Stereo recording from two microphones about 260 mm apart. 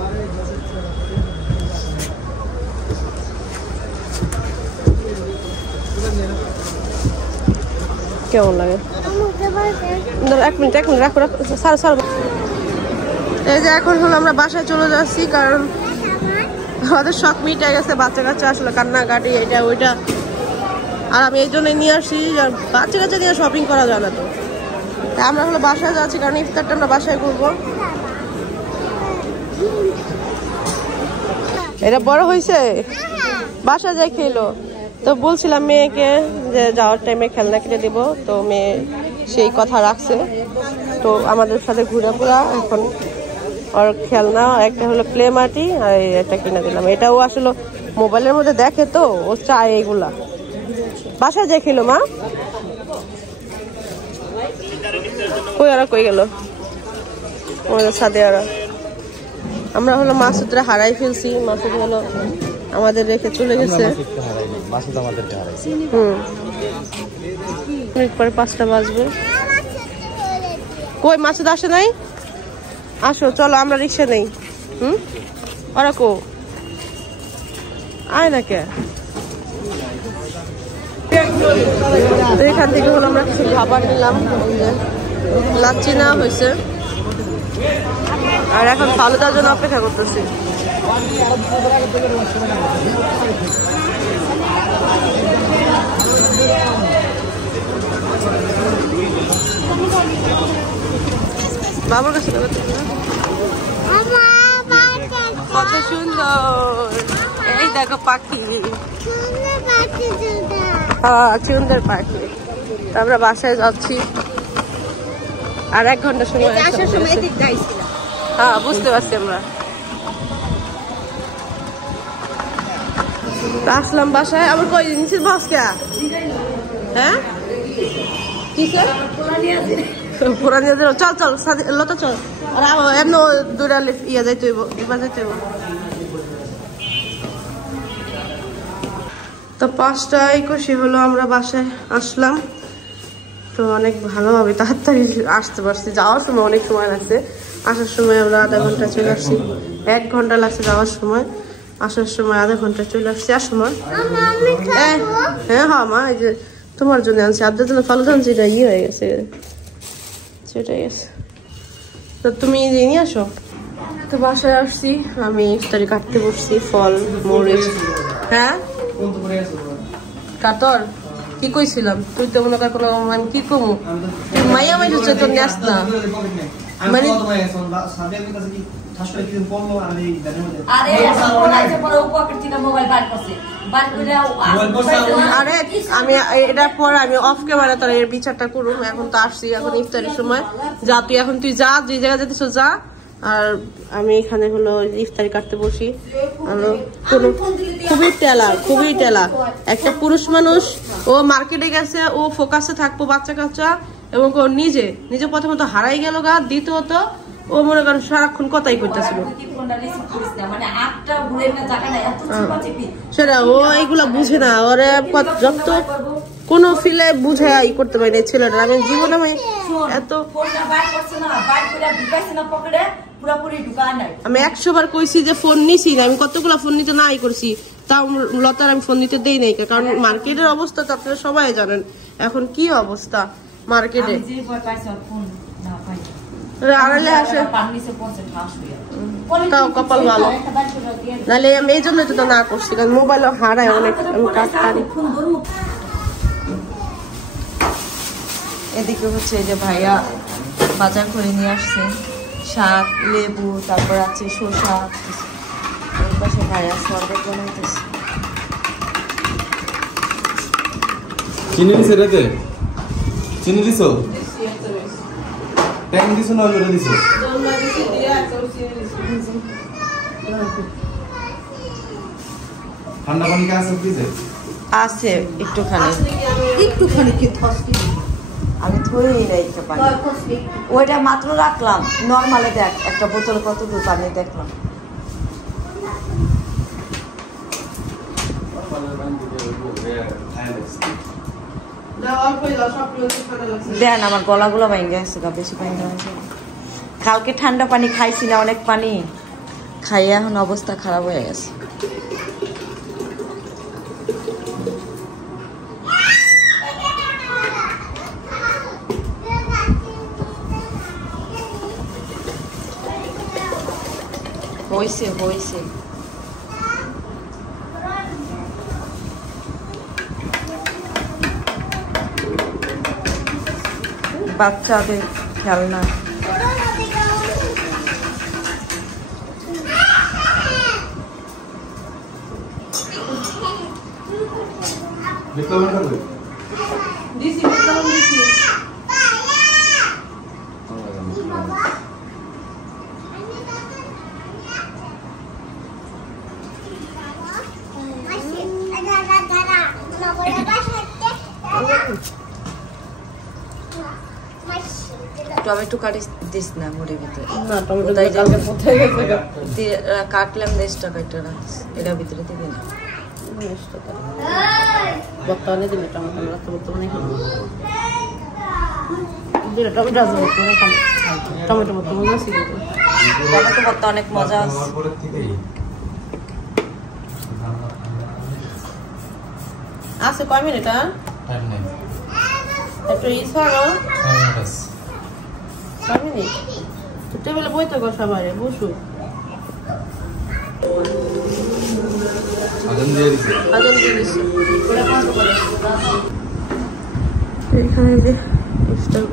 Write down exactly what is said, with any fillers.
কেমন লাগে এক মিনিট এক মিনিট রাখো রাখো সার সার। এই যে এখন হলো আমরা বাসায় চলে যাচ্ছি, কারণ আমাদের শখ মিটে গেছে, বাচ্চা কাচ্চা আসলে কান্নাকাটি এটা ওইটা, আর আমি এই জন্য নিয়ে আসি বাচ্চা কাচ্চা নিয়ে শপিং করা যায় না। তো আমরা হলো বাসায় যাচ্ছি, কারণ ইফতারটা আমরা বাসায় করবো। এটা বড় হয়েছে, বাসা যায় খেলো। তো বলছিলাম মেয়েকে যে যাওয়ার টাইমে খেলনা কিনে দিব, তো মেয়ে সেই কথা রাখছে। তো আমাদের সাথে ঘোরাফেরা, এখন আর খেলনা একটা হলো ক্লে মাটি আর এটা কিনে দিলাম। এটাও আসলে মোবাইলের মধ্যে দেখে, তো ও চায় এগুলা। বাসায় যায় খেলো মা, কই আর কই গেল আমাদের সাথে। আর আমরা হলো মাসুদরা হারাই ফেলছি, মাসুদ হলো আমাদের রেখে চলে গেছে। হুম মিনিট পরে পাঁচটা বাজবে। কই মাসুদ আসে নাই? আসো চলো আমরা রিক্সা নেই। হুম ওরা কো আয় না কে? তো এখান থেকে হলো আমরা কিছু খাবার নিলাম, লাচ্ছি না হয়েছে, আর এখন ফালুদার জন্য অপেক্ষা করতেছি। বাবার কাছে কত সুন্দর, এই দেখো পাখি, হ্যাঁ সুন্দর পাখি। আমরা বাসায় যাচ্ছি, আর এক ঘন্টা সময়। হ্যাঁ বুঝতে পারছি আমরা। আসলাম বাসায়, আমার কই নিচ্ছিস বস কে? হ্যাঁ চল চল লতা চল, আর এমন দুটা ইয়া যাইতে হইব, এবার যাইতে হইব। তো পাঁচটা একুশে হলো আমরা বাসায় আসলাম। তো অনেক ভালোভাবে তাড়াতাড়ি আসতে পারছি, যাওয়ার সময় অনেক সময় লাগছে, আসার সময় আমরা আধা ঘন্টা চলে আসছি। এক ঘন্টা লাগছে যাওয়ার সময়, আসার সময় আধা ঘন্টা চলে আসছি। আর সময় হ্যাঁ হ্যাঁ মা এই যে তোমার জন্য আনছি, আপনার জন্য ফালুদা আনছি, এটা ইয়ে হয়ে গেছে, সেটাই গেছে। তো তুমি নিয়ে আসো। তো বাসায় আসছি, আমি ইফতারি কাটতে বসছি, ফল মরিচ। হ্যাঁ কাতর কি কইছিলাম, তুই তো মনে কর কোনো মানে কি কমু মাইয়া মাই হচ্ছে তোর নেস না, মানে আরে আমি এটার পর আমি অফ ক্যামেরা তোর এর বিচারটা করুম। এখন তো আসছি, এখন ইফতারের সময় যা, তুই এখন তুই যা, যে জায়গায় যেতেছ যা, আর আমি এখানে হলো ইফতারি কাটতে বসি। খুবই টেলা, খুবই টেলা একটা পুরুষ মানুষ, ও মার্কেটে গেছে, ও ফোকাসে থাকবো বাচ্চা কাচ্চা, এবং ও নিজে নিজে প্রথমত হারাই গেল গা, দ্বিতীয়ত ও মনে করেন সারাক্ষণ কথাই করতেছিল। সেটা ও এইগুলা বুঝে না, ওরে যত কোনো ফিলে বুঝে ই করতে পারি না ছেলেটা। আমি জীবনে আমি এত আমি একশো বার কইছি যে ফোন নিছি না, আমি কতগুলা ফোন নিতে নাই করছি, তাও লতার আমি ফোন নিতে দেই নাই, কারণ মার্কেটের অবস্থা তো আপনারা সবাই জানেন এখন কি অবস্থা মার্কেটে। আড়ালে আসে তাও কপাল ভালো, নাহলে আমি এই জন্য তো না করছি, কারণ মোবাইল হারায় অনেক। আমি কাজ পারি। এদিকে হচ্ছে যে ভাইয়া বাজার করে নিয়ে আসছে শাক, লেবু, তারপর আছে শসা, ওই পাশে ভাইয়া শরবত বানাইতেছে। চিনি দিছে রেতে? চিনি দিছো? ট্যাং দিছো না ওটা দিছো? দোলনা দিছি দিয়া আর চিনি দিছি। ঠান্ডা পানি কা আছে দিছে? আছে একটুখানি। একটুখানি কি থসকি? আমি থইই নাই একটা পানি। ওইটা মাত্র রাখলাম নরমালে, দেখ একটা বোতল কতটুকু পানি দেখলাম। দেন আমার গলাগুলো ভাঙ্গে আছে, বেশি ভাঙ্গে আছে। কালকে ঠান্ডা পানি খাইছি না, অনেক পানি খাইয়া এখন অবস্থা খারাপ হয়ে গেছে। হয়েছে হয়েছে বাচ্চাদের খেলনা। টমেটো কাটিস দিস না মুড়ির ভিতরে? না, টমেটো কালকে কোথায় গেছে? কাটলাম দশ টাকা, এটা রাখছ এর ভিতরে দিবি না? দশ টাকা বর্তমানে দিলে টমেটো রাখতে বর্তমানে দিলে টমেটো আছে, বর্তমানে টমেটো বর্তমানে আছে, টমেটো বর্তমানে অনেক মজা আছে। আছে কয় মিনিট? আর টাইম নেই, একটু ই ছাড়ো। টেবিলে বইতে গো সবাই বসু। এখানে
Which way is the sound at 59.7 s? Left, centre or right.
Centre.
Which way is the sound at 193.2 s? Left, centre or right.
Centre.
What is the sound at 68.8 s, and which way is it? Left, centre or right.
A child's voice, centre.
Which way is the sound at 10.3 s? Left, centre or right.
Centre.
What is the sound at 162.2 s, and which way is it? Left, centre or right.
Speech, centre.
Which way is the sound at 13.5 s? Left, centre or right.
Centre.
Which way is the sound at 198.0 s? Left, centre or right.
Centre.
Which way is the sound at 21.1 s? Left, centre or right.
Centre.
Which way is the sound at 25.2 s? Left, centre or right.
Centre.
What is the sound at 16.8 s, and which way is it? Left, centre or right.
A woman's voice, centre.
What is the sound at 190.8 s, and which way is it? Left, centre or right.
A woman's voice, centre.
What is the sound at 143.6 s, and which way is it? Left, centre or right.
A woman's voice, centre.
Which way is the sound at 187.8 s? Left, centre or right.
Centre.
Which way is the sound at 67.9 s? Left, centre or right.
Centre.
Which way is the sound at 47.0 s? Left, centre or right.
Centre.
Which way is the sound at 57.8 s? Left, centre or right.
Centre.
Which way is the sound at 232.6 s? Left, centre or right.
Centre.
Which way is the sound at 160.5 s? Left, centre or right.
Centre.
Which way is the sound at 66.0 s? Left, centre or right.
Centre.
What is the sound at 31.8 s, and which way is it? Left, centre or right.
Speech, centre.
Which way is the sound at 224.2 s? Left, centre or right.
Centre.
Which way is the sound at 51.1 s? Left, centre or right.
Centre.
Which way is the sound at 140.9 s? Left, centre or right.
Centre.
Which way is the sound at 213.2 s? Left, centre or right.
Centre.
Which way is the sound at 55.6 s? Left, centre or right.
Centre.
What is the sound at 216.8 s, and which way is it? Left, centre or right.
Speech, centre.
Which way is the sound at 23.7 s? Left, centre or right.
Left.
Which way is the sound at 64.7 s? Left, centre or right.
Left.